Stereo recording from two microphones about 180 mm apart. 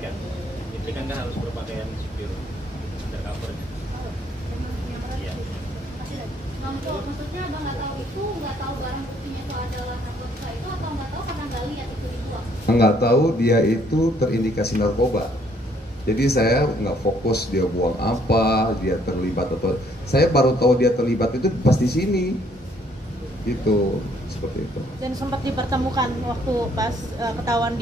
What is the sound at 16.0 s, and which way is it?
A man's voice, 65° left (ahead or behind).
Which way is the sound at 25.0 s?
20° right (ahead or behind).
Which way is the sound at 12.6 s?
60° left (ahead or behind).